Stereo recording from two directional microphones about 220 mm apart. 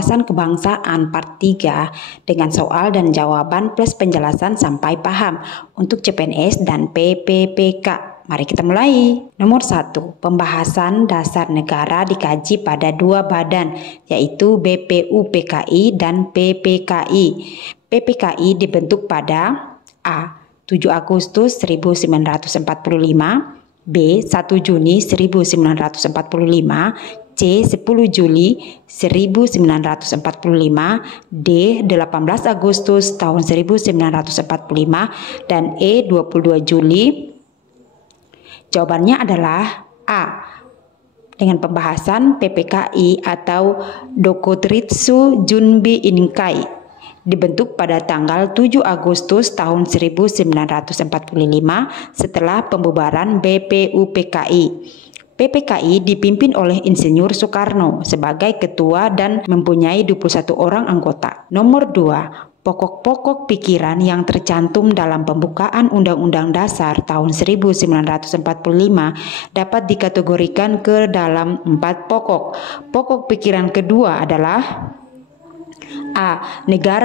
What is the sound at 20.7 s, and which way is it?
A woman's voice, 40° left (ahead or behind).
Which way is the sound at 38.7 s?
45° left (ahead or behind).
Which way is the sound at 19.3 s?
45° left (ahead or behind).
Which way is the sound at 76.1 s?
50° left (ahead or behind).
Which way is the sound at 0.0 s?
40° left (ahead or behind).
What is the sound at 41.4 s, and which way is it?
A woman's voice, 45° left (ahead or behind).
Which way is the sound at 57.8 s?
45° left (ahead or behind).